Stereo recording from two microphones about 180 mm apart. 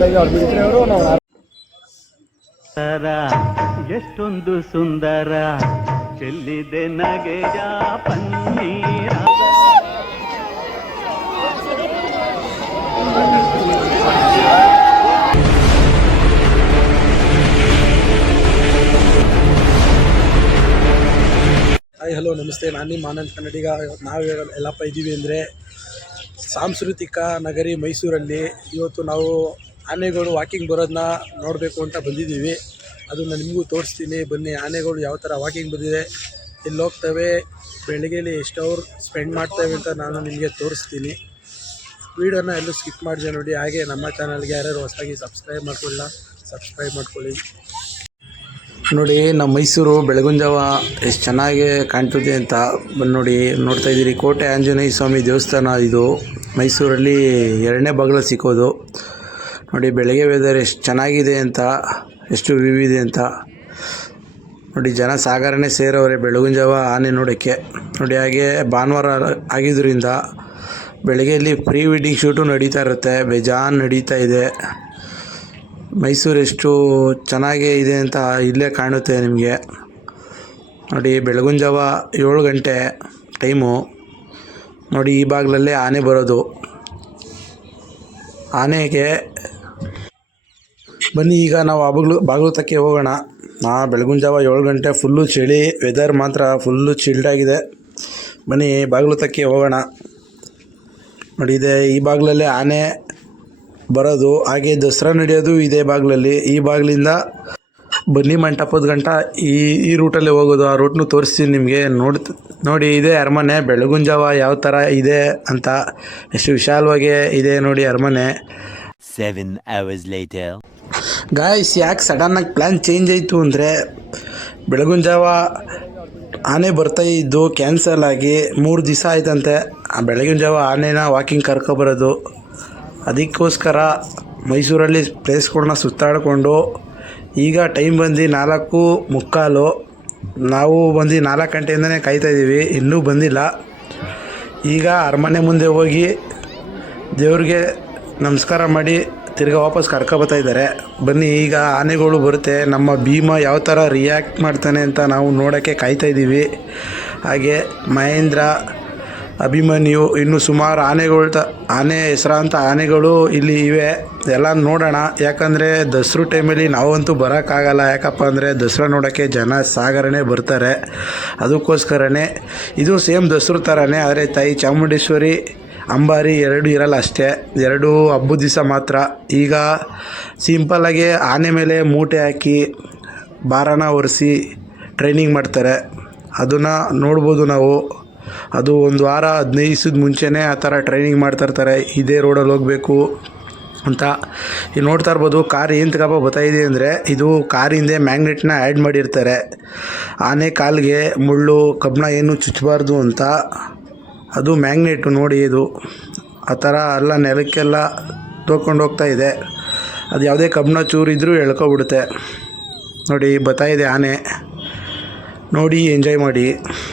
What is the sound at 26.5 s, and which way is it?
Speech, 5° left (ahead or behind).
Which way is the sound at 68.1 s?
15° right (ahead or behind).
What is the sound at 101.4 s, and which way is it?
A man's voice, 15° right (ahead or behind).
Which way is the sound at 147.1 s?
10° right (ahead or behind).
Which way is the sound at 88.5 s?
15° right (ahead or behind).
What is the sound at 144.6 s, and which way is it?
A man's voice, 10° right (ahead or behind).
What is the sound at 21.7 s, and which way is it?
Speech, centre (ahead or behind).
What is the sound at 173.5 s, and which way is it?
A man's voice, 5° right (ahead or behind).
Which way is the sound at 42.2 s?
5° left (ahead or behind).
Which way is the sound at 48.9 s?
25° right (ahead or behind).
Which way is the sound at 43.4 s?
5° left (ahead or behind).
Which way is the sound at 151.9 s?
Centre (ahead or behind).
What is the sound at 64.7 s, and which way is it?
Speech, 15° right (ahead or behind).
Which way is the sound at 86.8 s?
15° right (ahead or behind).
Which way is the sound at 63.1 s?
15° right (ahead or behind).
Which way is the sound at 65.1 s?
20° right (ahead or behind).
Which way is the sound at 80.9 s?
15° right (ahead or behind).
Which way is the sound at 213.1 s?
5° right (ahead or behind).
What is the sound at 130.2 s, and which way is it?
A man's voice, 10° right (ahead or behind).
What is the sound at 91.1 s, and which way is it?
A man's voice, 20° right (ahead or behind).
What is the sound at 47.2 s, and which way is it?
Speech, 10° right (ahead or behind).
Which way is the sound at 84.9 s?
10° right (ahead or behind).